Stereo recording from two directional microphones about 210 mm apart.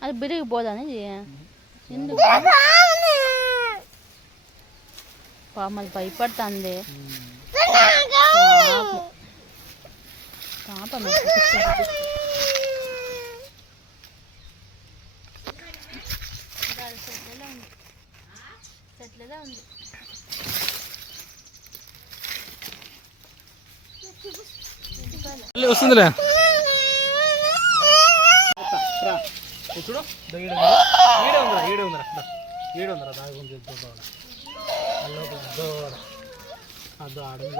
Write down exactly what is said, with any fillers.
అది బిరిగి పోదాని ఎందుకు పాప భయపడుతుంది పాప చెట్లదా ఉంది వస్తుందిలే చూడు ఈడ ఉందరా ఈడ ఉందరా ఈడ ఉందరా దాగుంది అదో ఆడ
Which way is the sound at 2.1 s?
10° right (ahead or behind).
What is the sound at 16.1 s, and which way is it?
Dog, 50° right (ahead or behind).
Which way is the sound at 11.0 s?
30° right (ahead or behind).